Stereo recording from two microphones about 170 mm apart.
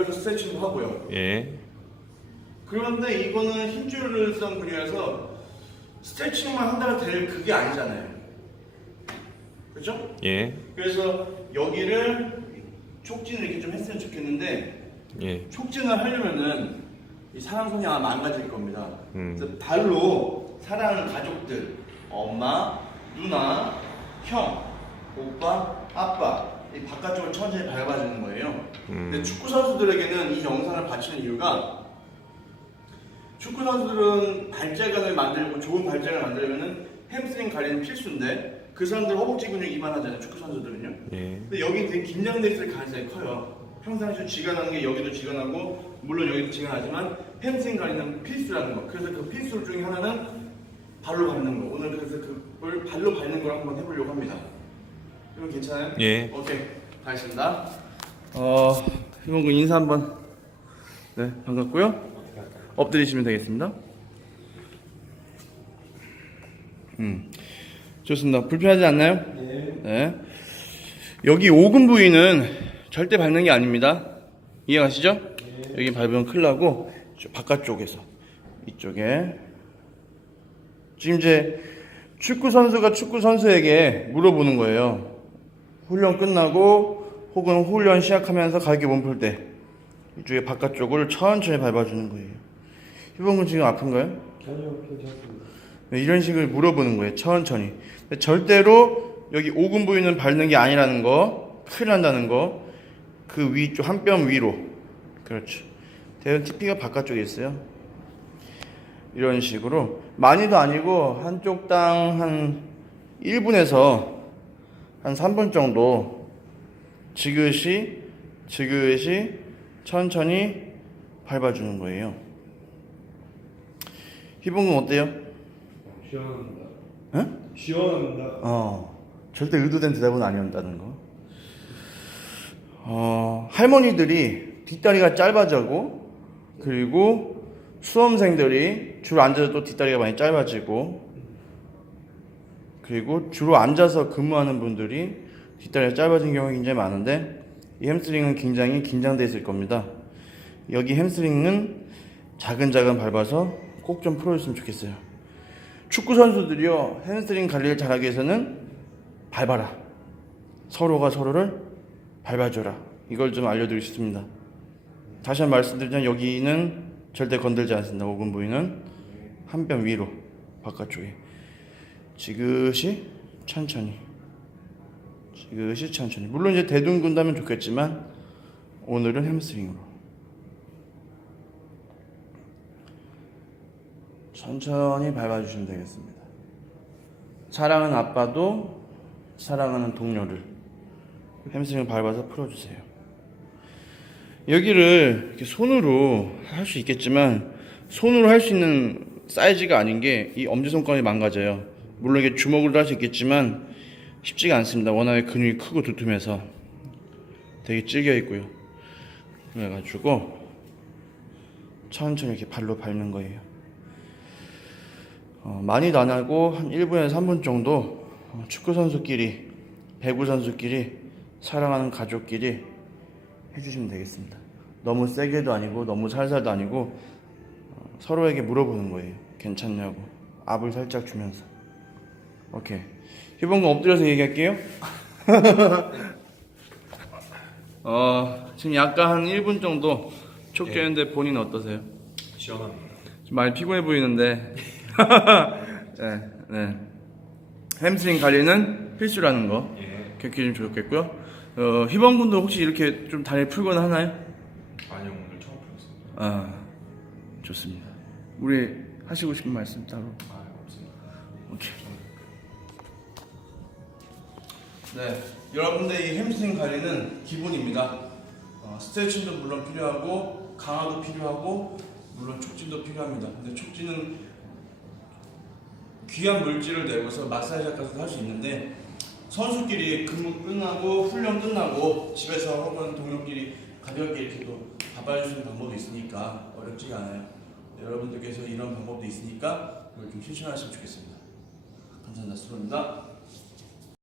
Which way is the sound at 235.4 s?
30° right (ahead or behind).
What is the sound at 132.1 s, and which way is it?
Speech, 10° right (ahead or behind).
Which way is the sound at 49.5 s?
10° right (ahead or behind).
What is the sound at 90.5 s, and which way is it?
Speech, 5° right (ahead or behind).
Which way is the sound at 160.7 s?
5° right (ahead or behind).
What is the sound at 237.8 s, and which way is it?
Speech, centre (ahead or behind).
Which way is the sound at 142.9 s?
5° right (ahead or behind).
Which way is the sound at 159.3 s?
15° right (ahead or behind).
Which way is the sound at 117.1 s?
10° right (ahead or behind).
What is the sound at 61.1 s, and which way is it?
A man's voice, 10° right (ahead or behind).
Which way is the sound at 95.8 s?
5° right (ahead or behind).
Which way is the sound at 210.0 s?
10° right (ahead or behind).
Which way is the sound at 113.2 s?
5° right (ahead or behind).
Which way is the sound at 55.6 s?
5° right (ahead or behind).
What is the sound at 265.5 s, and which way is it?
Speech, 15° right (ahead or behind).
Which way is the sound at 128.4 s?
10° right (ahead or behind).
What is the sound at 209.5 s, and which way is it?
A man's voice, centre (ahead or behind).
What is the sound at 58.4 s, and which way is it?
Speech, 40° right (ahead or behind).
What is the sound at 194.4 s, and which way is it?
Speech, 5° right (ahead or behind).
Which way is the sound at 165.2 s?
5° right (ahead or behind).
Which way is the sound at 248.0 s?
10° right (ahead or behind).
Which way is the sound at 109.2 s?
5° right (ahead or behind).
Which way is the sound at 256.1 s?
10° right (ahead or behind).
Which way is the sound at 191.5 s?
5° right (ahead or behind).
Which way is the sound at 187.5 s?
10° right (ahead or behind).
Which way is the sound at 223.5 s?
15° right (ahead or behind).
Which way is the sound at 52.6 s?
15° right (ahead or behind).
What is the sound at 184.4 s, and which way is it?
A man's voice, 10° right (ahead or behind).